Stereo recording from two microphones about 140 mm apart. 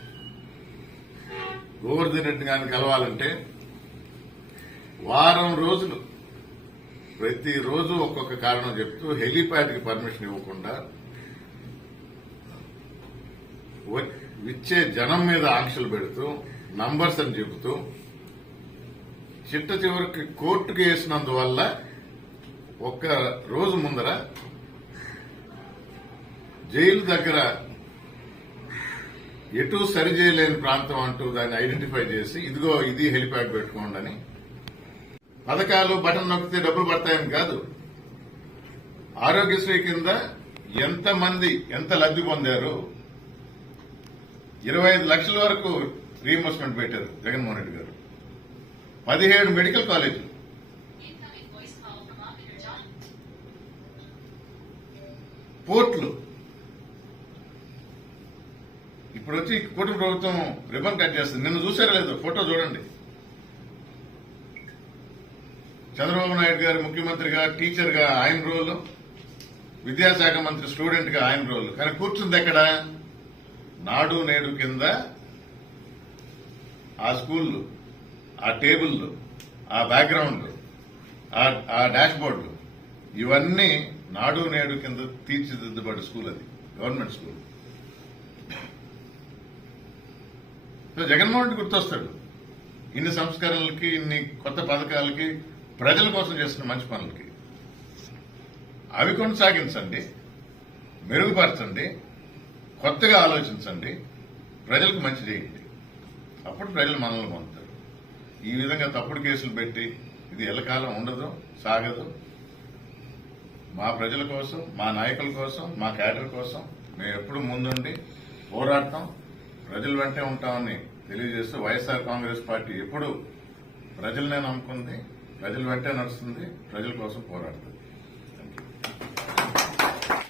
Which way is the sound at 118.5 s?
Centre (ahead or behind).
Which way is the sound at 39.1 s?
Centre (ahead or behind).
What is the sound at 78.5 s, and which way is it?
A man's voice, 5° left (ahead or behind).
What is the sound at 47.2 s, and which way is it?
A man's voice, 15° left (ahead or behind).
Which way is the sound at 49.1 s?
10° left (ahead or behind).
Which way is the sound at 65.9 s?
10° left (ahead or behind).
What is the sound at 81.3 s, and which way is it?
A man's voice, 15° left (ahead or behind).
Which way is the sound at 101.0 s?
15° left (ahead or behind).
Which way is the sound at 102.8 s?
15° left (ahead or behind).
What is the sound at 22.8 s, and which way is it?
A man's voice, centre (ahead or behind).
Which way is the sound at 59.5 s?
10° left (ahead or behind).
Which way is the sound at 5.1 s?
5° right (ahead or behind).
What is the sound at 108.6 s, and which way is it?
A man's voice, 15° left (ahead or behind).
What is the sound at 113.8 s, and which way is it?
A man's voice, 15° left (ahead or behind).